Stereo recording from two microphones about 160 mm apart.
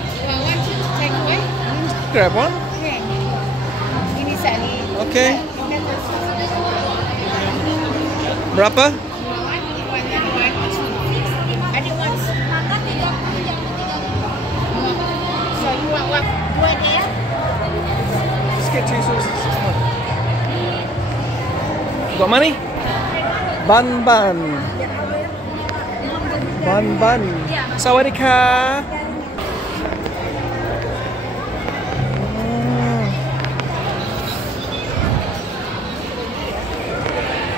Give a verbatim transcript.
Uh, one, two, take away. Grab one. Okay. Ini sali. Okay. Berapa? Let's get two sauces. Got money? Bun bun. Bun bun. Sawadika.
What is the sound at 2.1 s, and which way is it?
Speech, 10° right (ahead or behind).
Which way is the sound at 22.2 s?
Centre (ahead or behind).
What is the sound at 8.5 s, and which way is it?
Speech, centre (ahead or behind).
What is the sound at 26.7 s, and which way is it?
Speech, 15° left (ahead or behind).